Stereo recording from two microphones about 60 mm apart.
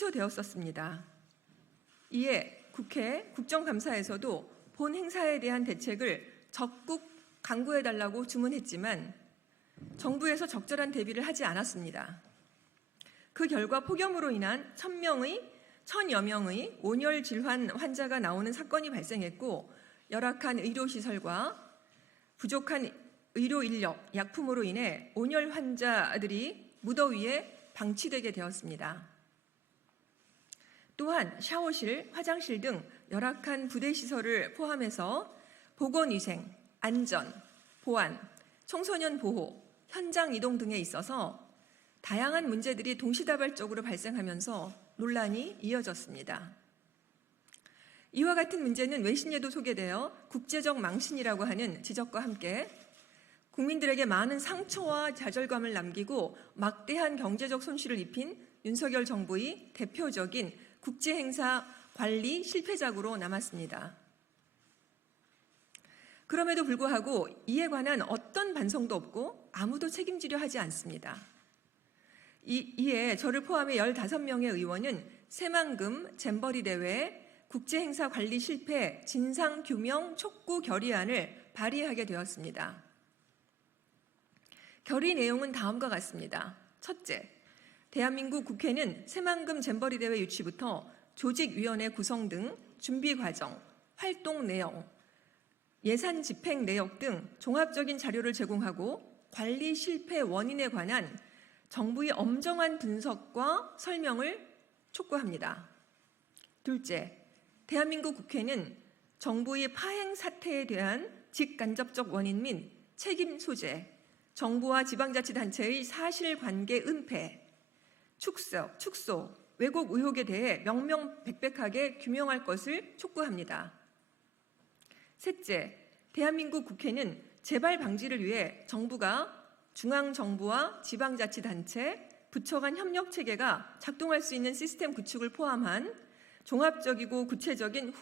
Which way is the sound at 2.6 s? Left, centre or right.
Right.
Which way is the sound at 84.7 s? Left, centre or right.
Right.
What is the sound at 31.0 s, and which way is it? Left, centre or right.
A man's voice, right.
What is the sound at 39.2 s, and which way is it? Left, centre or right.
Speech, right.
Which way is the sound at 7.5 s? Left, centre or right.
Right.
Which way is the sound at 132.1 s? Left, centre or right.
Right.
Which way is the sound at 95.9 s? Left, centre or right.
Right.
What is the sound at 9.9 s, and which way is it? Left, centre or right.
A man's voice, right.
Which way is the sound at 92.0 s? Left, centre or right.
Right.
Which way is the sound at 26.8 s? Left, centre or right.
Right.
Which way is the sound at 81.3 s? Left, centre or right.
Right.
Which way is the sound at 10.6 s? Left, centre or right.
Right.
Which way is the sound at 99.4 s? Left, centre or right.
Right.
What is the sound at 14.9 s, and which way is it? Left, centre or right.
A man's voice, right.